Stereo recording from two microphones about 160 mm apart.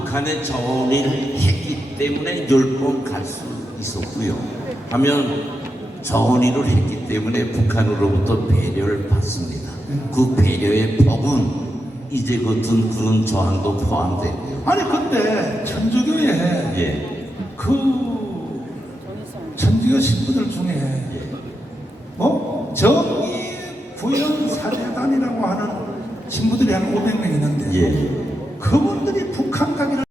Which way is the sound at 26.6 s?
15° left (ahead or behind).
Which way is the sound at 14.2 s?
15° left (ahead or behind).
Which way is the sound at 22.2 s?
15° left (ahead or behind).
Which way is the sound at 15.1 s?
15° left (ahead or behind).